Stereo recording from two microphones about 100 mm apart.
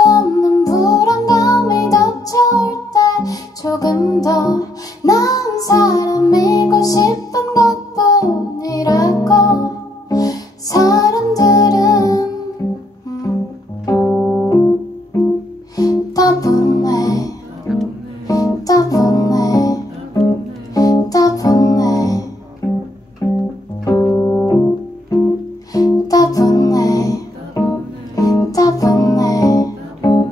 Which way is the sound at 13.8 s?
35° left (ahead or behind).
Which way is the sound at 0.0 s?
40° left (ahead or behind).